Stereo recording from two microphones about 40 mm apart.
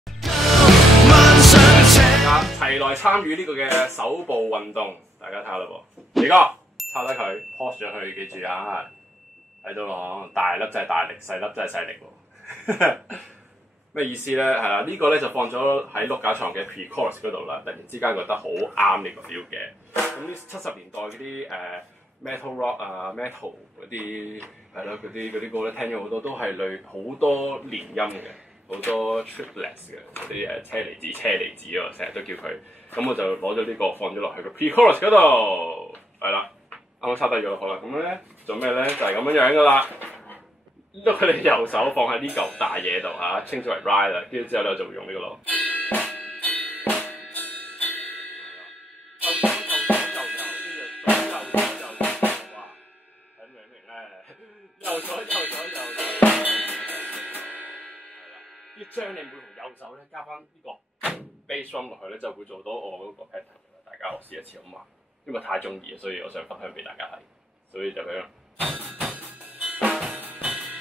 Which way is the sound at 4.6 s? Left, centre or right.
Right.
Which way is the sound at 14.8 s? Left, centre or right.
Right.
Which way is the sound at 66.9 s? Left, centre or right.
Centre.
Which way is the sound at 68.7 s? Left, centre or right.
Right.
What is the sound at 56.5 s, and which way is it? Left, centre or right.
Drum kit, left.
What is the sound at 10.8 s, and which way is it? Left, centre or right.
Speech, right.